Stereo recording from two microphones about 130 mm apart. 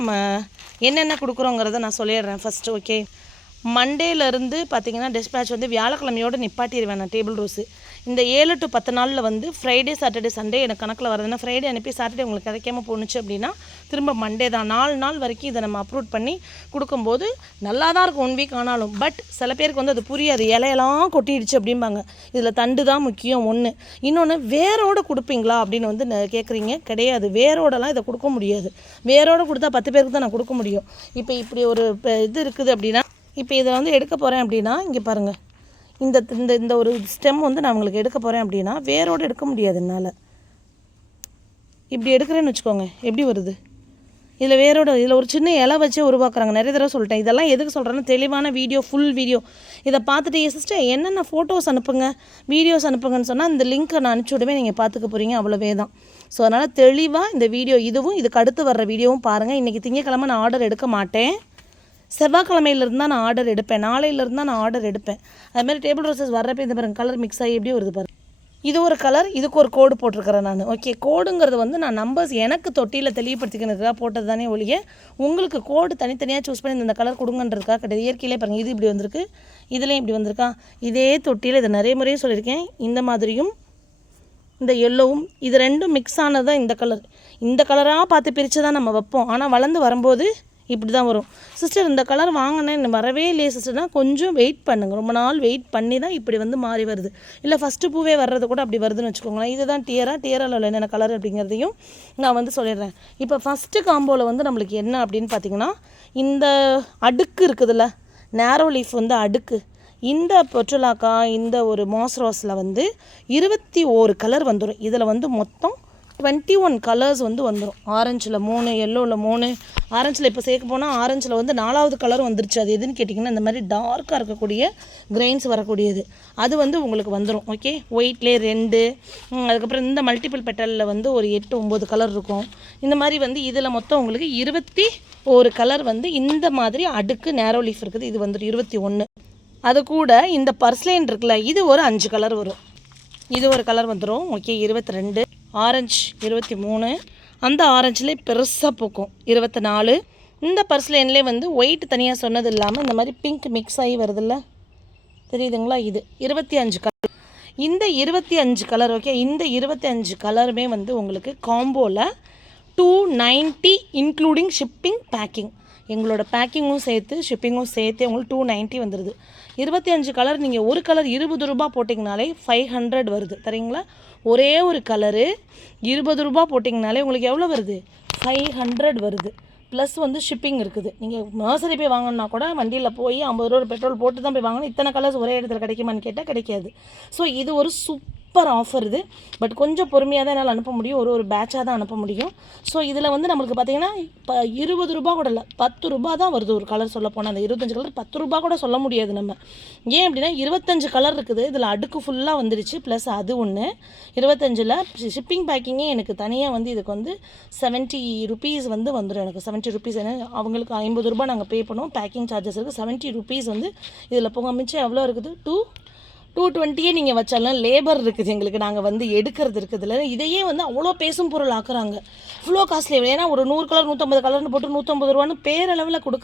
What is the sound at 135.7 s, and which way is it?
A woman's voice, 5° right (ahead or behind).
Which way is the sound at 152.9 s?
25° right (ahead or behind).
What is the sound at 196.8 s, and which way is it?
A man's voice, 15° right (ahead or behind).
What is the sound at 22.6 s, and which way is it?
Speech, 5° right (ahead or behind).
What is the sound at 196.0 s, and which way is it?
Speech, 50° right (ahead or behind).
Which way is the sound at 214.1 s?
15° right (ahead or behind).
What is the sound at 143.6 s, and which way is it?
A woman's voice, 5° right (ahead or behind).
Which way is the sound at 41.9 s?
5° right (ahead or behind).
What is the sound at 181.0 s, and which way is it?
A man's voice, 25° right (ahead or behind).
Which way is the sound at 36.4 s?
15° right (ahead or behind).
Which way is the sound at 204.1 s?
15° right (ahead or behind).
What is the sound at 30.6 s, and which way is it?
Speech, 10° left (ahead or behind).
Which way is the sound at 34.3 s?
45° right (ahead or behind).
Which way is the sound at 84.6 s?
5° left (ahead or behind).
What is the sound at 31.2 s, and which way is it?
Speech, 30° left (ahead or behind).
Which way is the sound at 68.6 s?
Centre (ahead or behind).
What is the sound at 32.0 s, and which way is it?
Speech, 10° left (ahead or behind).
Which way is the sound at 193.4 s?
20° right (ahead or behind).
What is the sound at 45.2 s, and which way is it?
A woman's voice, centre (ahead or behind).